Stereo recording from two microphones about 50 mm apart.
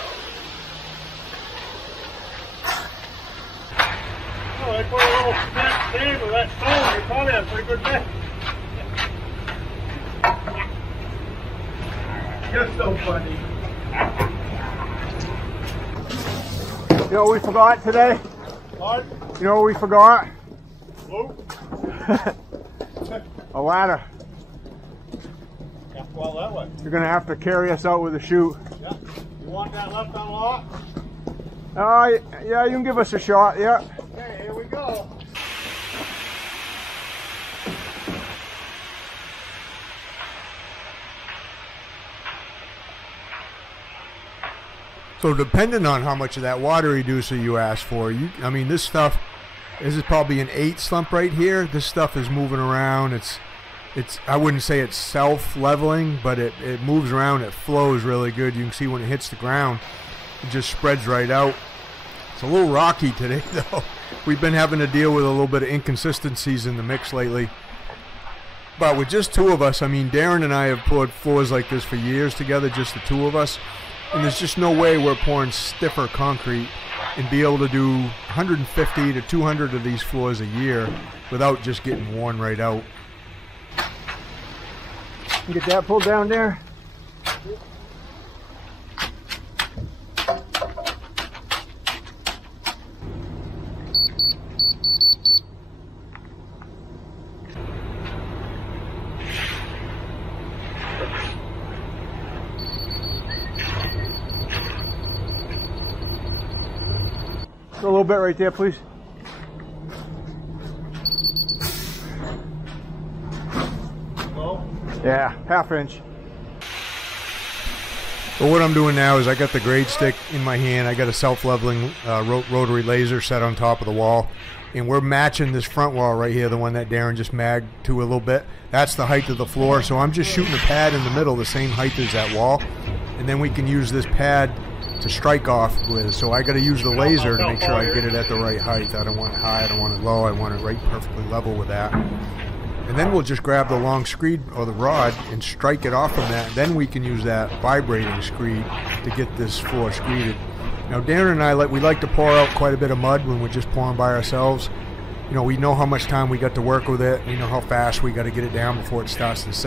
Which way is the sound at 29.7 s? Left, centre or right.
Left.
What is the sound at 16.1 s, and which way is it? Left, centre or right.
Music, centre.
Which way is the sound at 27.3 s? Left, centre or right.
Right.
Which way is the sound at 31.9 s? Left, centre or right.
Right.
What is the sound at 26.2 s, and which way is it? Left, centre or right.
A man's voice, centre.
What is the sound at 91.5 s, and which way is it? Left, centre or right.
Tick-tock, centre.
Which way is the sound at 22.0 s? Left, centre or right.
Right.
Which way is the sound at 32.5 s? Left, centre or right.
Right.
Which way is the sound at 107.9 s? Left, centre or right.
Right.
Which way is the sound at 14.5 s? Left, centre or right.
Centre.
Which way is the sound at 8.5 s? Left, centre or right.
Centre.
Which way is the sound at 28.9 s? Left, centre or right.
Right.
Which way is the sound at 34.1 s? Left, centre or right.
Left.